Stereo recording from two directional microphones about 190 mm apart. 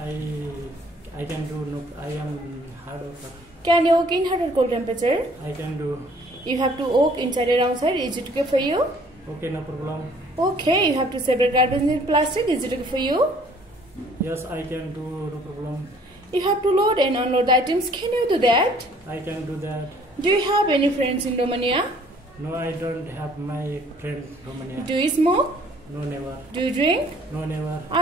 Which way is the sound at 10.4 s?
25° right (ahead or behind).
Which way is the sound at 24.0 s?
10° right (ahead or behind).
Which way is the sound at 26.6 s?
25° right (ahead or behind).